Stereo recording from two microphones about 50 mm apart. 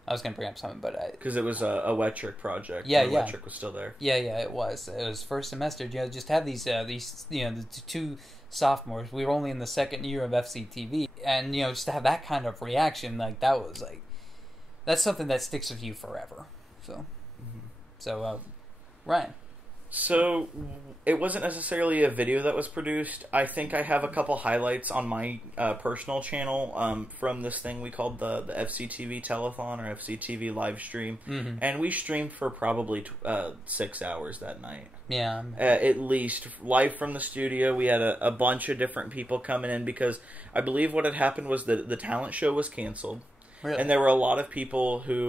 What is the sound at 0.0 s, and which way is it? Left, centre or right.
Speech, centre.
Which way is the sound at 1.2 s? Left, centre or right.
Right.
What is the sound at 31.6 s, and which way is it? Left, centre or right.
Speech, right.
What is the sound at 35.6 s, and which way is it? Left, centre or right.
Speech, right.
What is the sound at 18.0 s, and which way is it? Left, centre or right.
Speech, centre.